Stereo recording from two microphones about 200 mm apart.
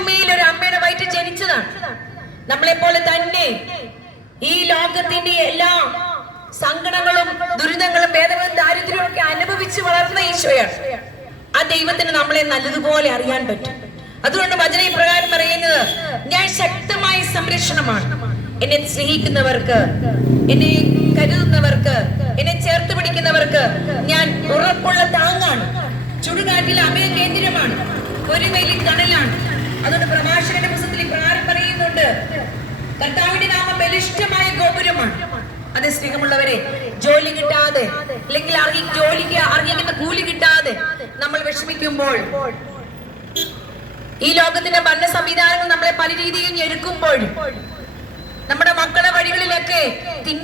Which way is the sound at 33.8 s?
50° left (ahead or behind).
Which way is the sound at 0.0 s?
5° right (ahead or behind).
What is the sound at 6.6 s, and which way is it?
A man's voice, 10° left (ahead or behind).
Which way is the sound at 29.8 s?
55° left (ahead or behind).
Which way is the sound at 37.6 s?
15° left (ahead or behind).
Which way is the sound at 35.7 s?
55° left (ahead or behind).